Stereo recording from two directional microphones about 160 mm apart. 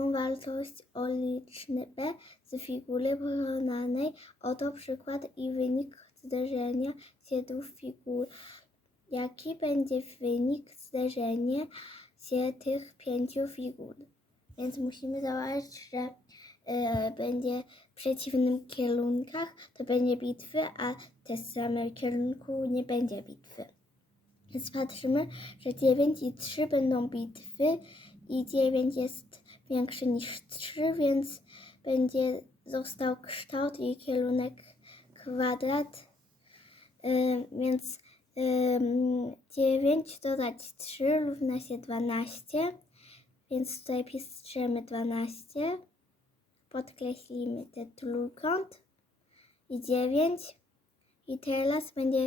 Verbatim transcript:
wartość o liczbę z figury porównawczej. Oto przykład i wynik zderzenia się dwóch figur. Jaki będzie wynik zderzenia się tych pięciu figur? Więc musimy zauważyć, że y, będzie w przeciwnym kierunkach, to będzie bitwy, a w tym samym kierunku nie będzie bitwy. Więc patrzymy, że dziewięć i trzy będą bitwy i dziewięć jest większy niż trzy, więc będzie został kształt i kierunek kwadrat, yy, więc yy, dziewięć dodać trzy równa się dwanaście, więc tutaj piszemy dwanaście, podkreślimy ten trójkąt i dziewięć i teraz będzie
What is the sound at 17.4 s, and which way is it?
Speech, 30° left (ahead or behind).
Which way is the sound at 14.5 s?
30° left (ahead or behind).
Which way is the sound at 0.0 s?
35° left (ahead or behind).